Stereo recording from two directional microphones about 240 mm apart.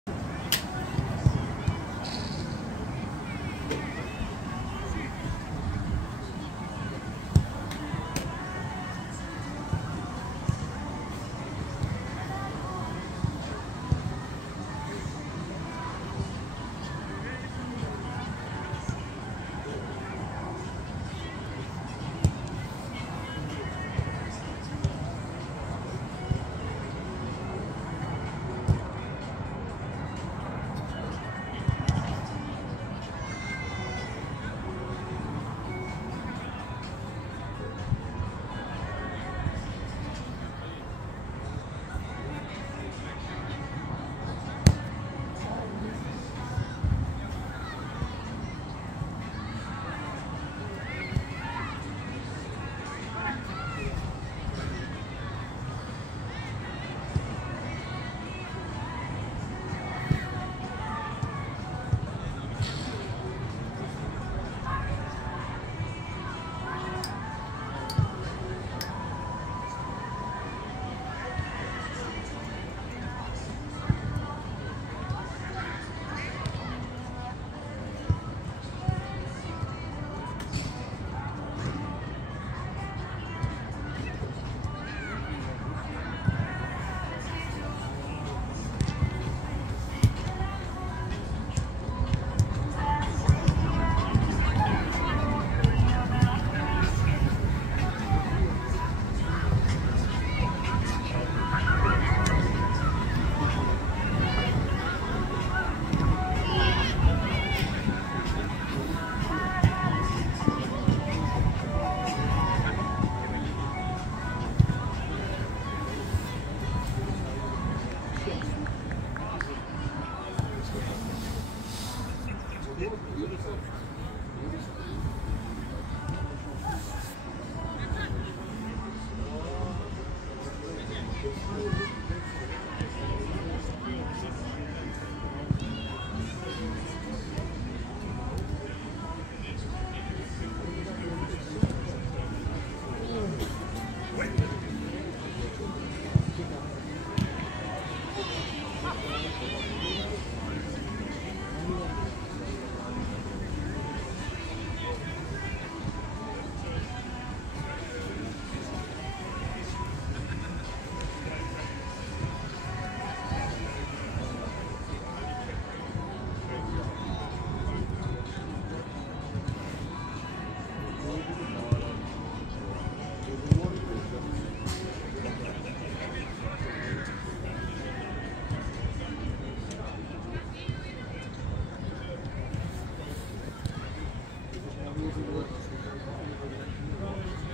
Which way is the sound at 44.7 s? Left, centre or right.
Right.